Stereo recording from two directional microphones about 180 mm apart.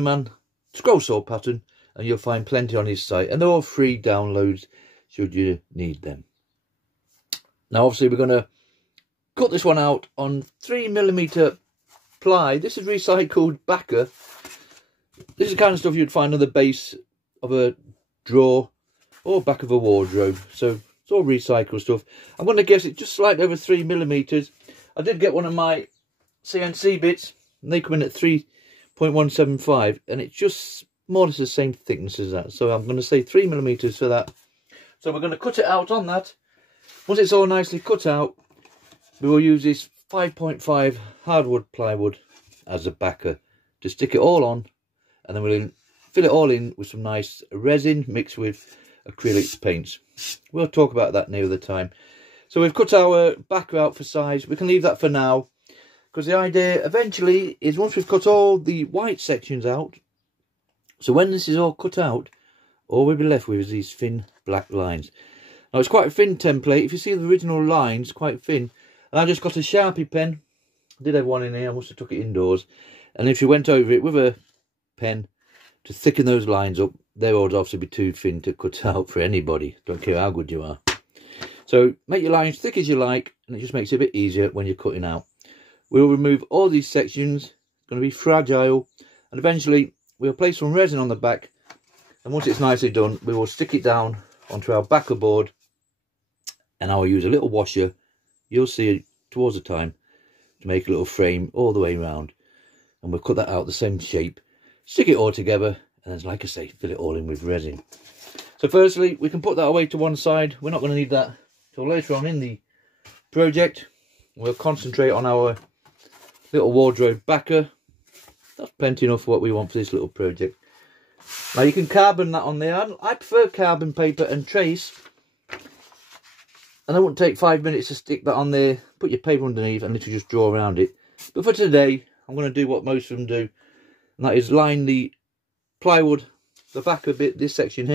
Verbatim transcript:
Man scroll saw pattern, and you'll find plenty on his site, and they're all free downloads should you need them. Now obviously we're going to cut this one out on three millimeter ply. This is recycled backer. This is the kind of stuff you'd find on the base of a drawer or back of a wardrobe, so it's all recycled stuff. I'm going to guess it's just slightly over three millimeters. I did get one of my C N C bits, and they come in at three point one seven five, and it's just more or less the same thickness as that, so I'm going to say three millimeters for that. So we're going to cut it out on that. Once it's all nicely cut out, we will use this five point five hardwood plywood as a backer to stick it all on, and then we'll fill it all in with some nice resin mixed with acrylic paints. We'll talk about that near the time. So we've cut our backer out for size. We can leave that for now, because the idea eventually is once we've cut all the white sections out, so when this is all cut out, all we'll be left with is these thin black lines. Now it's quite a thin template. If you see the original lines, quite thin. And I just got a Sharpie pen. I did have one in here, I must have took it indoors. And if you went over it with a pen to thicken those lines up, they would obviously be too thin to cut out for anybody. Don't care how good you are. So make your lines thick as you like, and it just makes it a bit easier when you're cutting out. We'll remove all these sections. It's going to be fragile, and eventually we'll place some resin on the back, and once it's nicely done, we will stick it down onto our backer board, and I will use a little washer, you'll see towards the time, to make a little frame all the way around, and we'll cut that out the same shape, stick it all together, and then, like I say, fill it all in with resin. So firstly, we can put that away to one side. We're not going to need that till later on in the project. We'll concentrate on our little wardrobe backer. That's plenty enough for what we want for this little project. Now you can carbon that on there. I prefer carbon paper and trace, and it won't take five minutes to stick that on there, put your paper underneath and literally just draw around it. But for today, I'm going to do what most of them do, and that is line the plywood, the backer bit, this section here,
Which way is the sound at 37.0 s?
25° right (ahead or behind).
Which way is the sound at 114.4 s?
30° right (ahead or behind).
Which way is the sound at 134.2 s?
35° right (ahead or behind).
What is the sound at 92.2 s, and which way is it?
Speech, 20° right (ahead or behind).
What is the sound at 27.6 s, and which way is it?
Speech, 35° right (ahead or behind).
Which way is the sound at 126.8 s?
20° right (ahead or behind).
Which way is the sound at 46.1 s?
30° right (ahead or behind).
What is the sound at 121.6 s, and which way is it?
Speech, 15° right (ahead or behind).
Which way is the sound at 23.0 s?
30° right (ahead or behind).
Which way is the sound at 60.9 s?
30° right (ahead or behind).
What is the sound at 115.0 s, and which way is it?
Speech, 25° right (ahead or behind).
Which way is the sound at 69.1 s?
30° right (ahead or behind).